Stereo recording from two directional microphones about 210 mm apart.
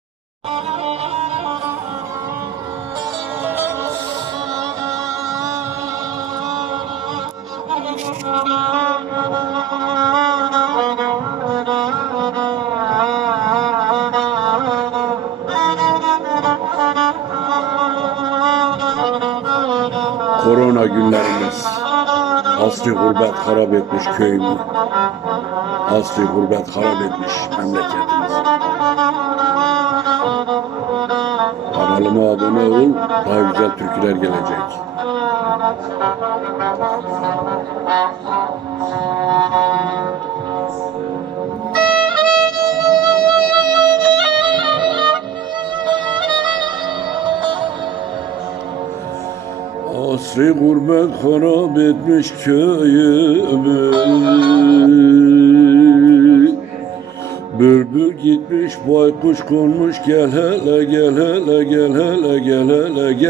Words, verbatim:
Korona günlerimiz asli gurbet harap etmiş köyümü, asli gurbet harap etmiş memleketimizi. Kanalıma abone ol, daha güzel türküler gelecek. Asri gurbet harap etmiş köyümü, bülbül gitmiş baykuş konmuş, gel hele gel hele gel hele gel hele gel.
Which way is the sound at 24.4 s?
20° right (ahead or behind).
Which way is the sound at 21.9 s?
Centre (ahead or behind).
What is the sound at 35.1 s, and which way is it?
Brass instrument, 20° right (ahead or behind).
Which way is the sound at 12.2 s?
5° left (ahead or behind).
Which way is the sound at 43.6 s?
20° right (ahead or behind).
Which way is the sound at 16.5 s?
25° right (ahead or behind).